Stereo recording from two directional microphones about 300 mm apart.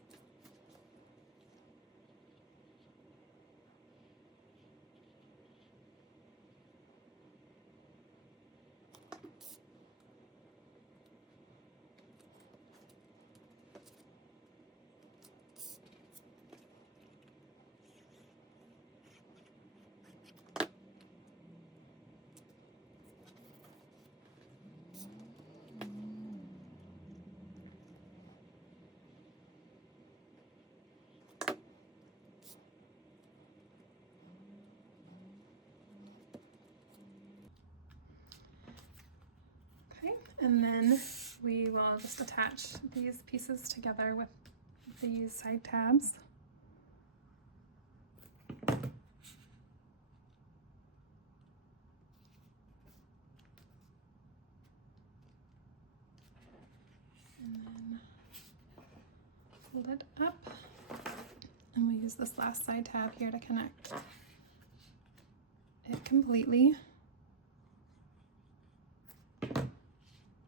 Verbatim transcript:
And then we will just attach these pieces together with these side tabs. And then fold it up, and we'll use this last side tab here to connect it completely.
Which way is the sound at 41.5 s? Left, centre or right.
Right.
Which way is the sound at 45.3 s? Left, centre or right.
Right.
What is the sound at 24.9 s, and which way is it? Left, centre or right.
Vehicle, centre.